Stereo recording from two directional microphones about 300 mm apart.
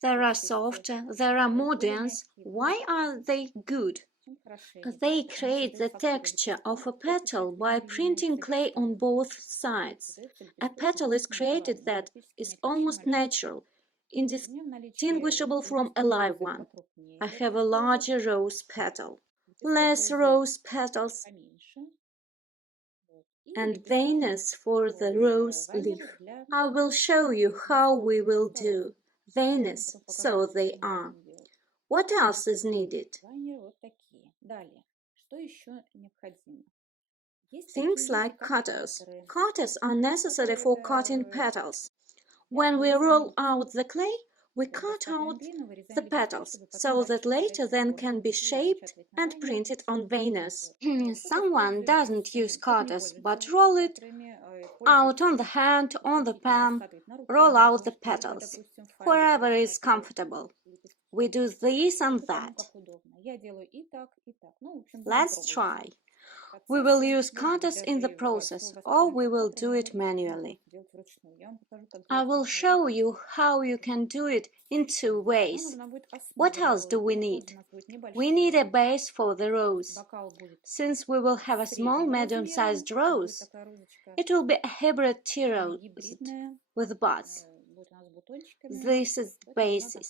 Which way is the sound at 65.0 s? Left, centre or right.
Centre.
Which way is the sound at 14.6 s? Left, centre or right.
Right.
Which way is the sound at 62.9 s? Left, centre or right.
Right.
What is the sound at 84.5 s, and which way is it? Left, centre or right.
Speech, centre.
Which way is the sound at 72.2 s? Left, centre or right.
Centre.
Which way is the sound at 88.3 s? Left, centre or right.
Centre.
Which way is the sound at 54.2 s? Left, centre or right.
Right.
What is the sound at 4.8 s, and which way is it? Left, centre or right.
Speech, centre.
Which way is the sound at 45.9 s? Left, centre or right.
Centre.